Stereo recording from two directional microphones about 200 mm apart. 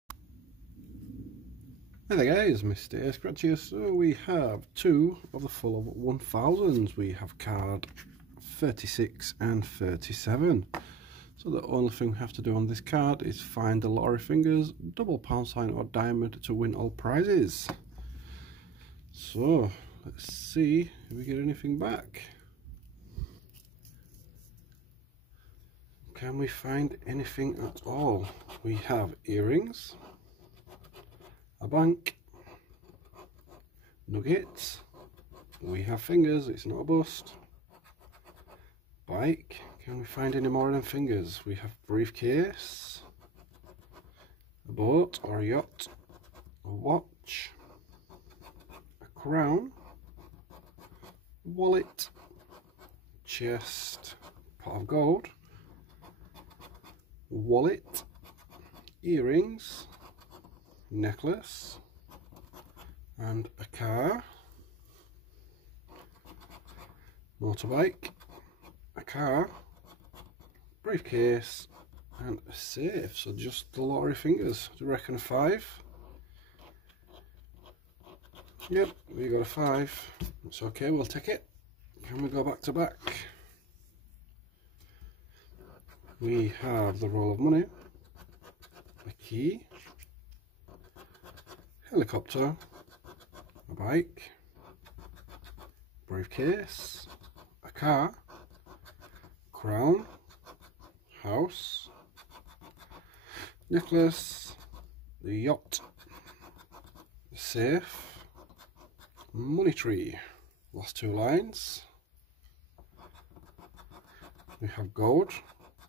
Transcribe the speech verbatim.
Hi there guys, Mister Scratch here. So we have two of the full of one thousands. We have card thirty-six and thirty-seven. So the only thing we have to do on this card is find the lottery fingers, double pound sign or diamond to win all prizes. So let's see if we get anything back. Can we find anything at all? We have earrings, a bank, nuggets, we have fingers, it's not a bust, bike, can we find any more than fingers? We have briefcase, a boat or a yacht, a watch, a crown, wallet, chest, pot of gold, wallet, earrings, necklace, and a car, motorbike, a car, briefcase, and a safe. So just the lottery fingers. Do you reckon a five? Yep, we got a five. It's okay, we'll take it. Can we go back to back? We have the roll of money, a key, helicopter, a bike, briefcase, a car, crown, house, necklace, the yacht, the safe, money tree. Last two lines. We have gold,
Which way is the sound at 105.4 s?
50° right (ahead or behind).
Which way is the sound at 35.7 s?
55° right (ahead or behind).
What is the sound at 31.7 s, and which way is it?
Speech, 50° right (ahead or behind).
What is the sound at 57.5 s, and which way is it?
Speech, 55° right (ahead or behind).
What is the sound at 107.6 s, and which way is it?
Speech, 55° right (ahead or behind).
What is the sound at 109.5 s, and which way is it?
Speech, 50° right (ahead or behind).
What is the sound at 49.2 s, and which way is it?
Speech, 50° right (ahead or behind).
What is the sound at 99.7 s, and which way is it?
Speech, 50° right (ahead or behind).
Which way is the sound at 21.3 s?
55° right (ahead or behind).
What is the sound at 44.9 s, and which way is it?
Speech, 55° right (ahead or behind).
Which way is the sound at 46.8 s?
50° right (ahead or behind).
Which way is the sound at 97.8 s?
50° right (ahead or behind).